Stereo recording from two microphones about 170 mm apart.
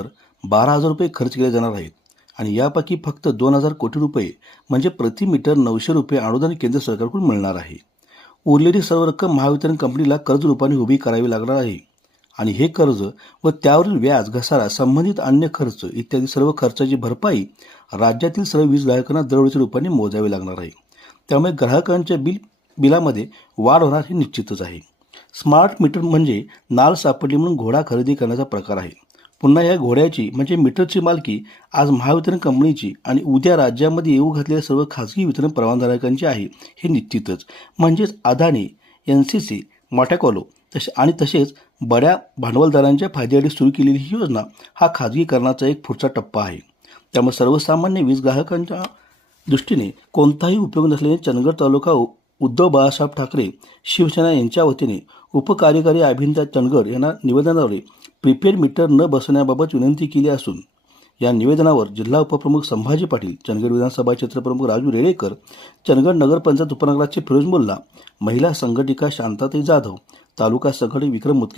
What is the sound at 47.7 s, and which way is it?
Speech, 25° left (ahead or behind).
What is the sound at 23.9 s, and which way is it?
Speech, 25° left (ahead or behind).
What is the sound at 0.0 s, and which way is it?
Speech, 25° left (ahead or behind).